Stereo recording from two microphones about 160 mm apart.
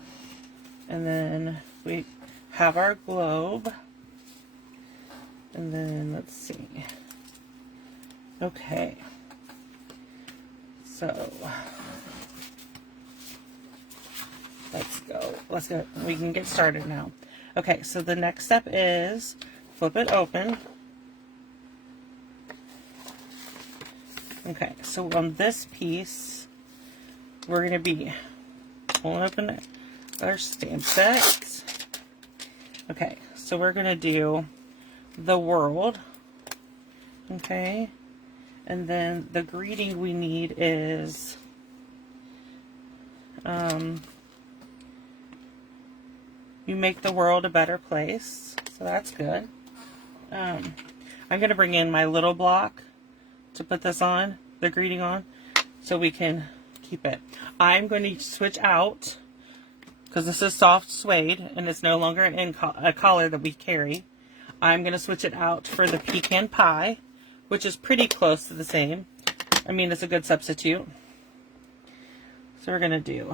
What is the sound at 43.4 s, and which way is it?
Speech, 35° right (ahead or behind).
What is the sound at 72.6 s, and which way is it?
Speech, 45° right (ahead or behind).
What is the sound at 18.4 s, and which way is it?
Speech, 45° right (ahead or behind).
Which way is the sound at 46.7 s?
50° right (ahead or behind).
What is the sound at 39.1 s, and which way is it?
Speech, 45° right (ahead or behind).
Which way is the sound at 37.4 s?
35° right (ahead or behind).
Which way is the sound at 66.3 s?
30° right (ahead or behind).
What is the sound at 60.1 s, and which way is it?
Speech, 30° right (ahead or behind).